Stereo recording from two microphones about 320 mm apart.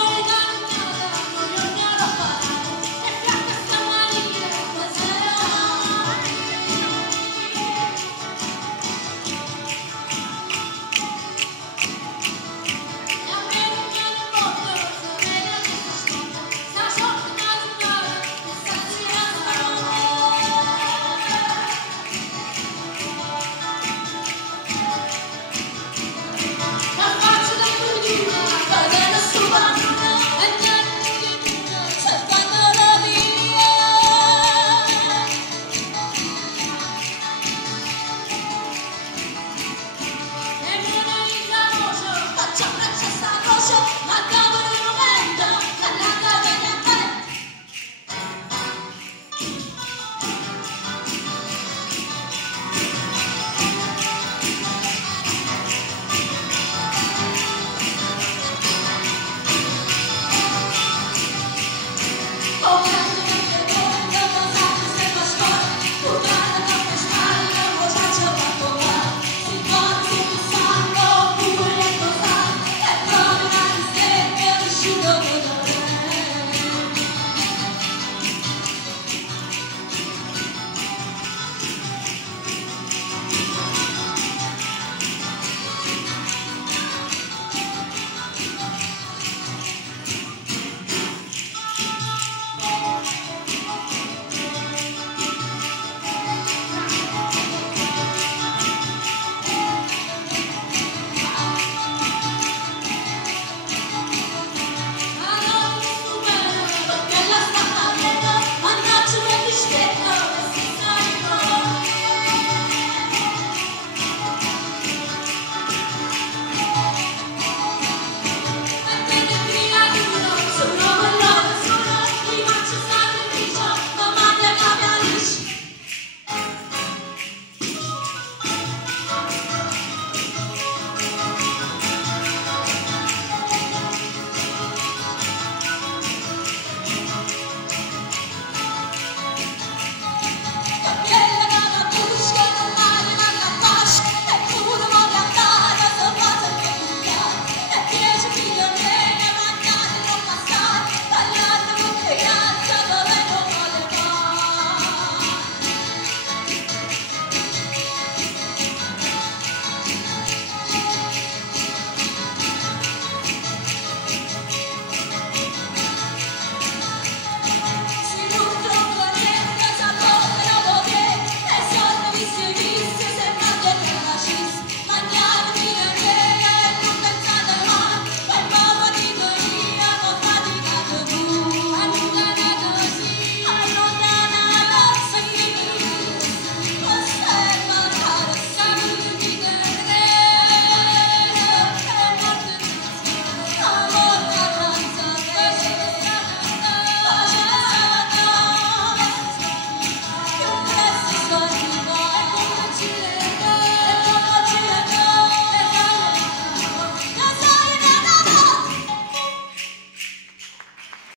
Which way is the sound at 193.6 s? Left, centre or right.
Left.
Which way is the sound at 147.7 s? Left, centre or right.
Left.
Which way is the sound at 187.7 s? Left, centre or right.
Left.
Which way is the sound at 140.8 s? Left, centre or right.
Left.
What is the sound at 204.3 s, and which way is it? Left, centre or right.
Music, left.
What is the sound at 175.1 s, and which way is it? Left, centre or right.
Music, left.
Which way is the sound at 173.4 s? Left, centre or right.
Left.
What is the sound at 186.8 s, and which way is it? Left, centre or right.
Music, left.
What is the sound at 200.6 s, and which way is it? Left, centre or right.
Music, left.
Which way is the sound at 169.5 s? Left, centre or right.
Left.